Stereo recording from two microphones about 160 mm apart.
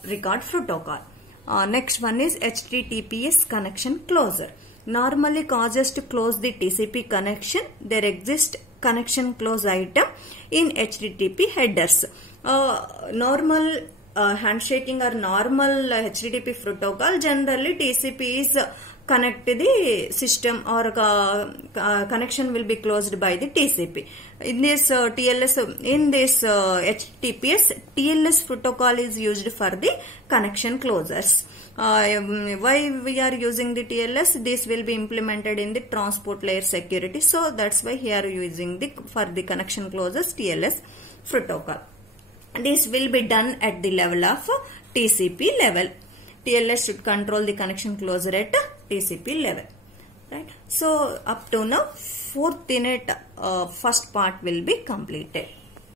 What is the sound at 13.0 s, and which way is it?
A woman's voice, 50° left (ahead or behind).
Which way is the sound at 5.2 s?
55° left (ahead or behind).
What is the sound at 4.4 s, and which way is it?
A woman's voice, 40° left (ahead or behind).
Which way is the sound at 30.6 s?
40° left (ahead or behind).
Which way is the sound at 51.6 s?
55° left (ahead or behind).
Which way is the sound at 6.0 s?
40° left (ahead or behind).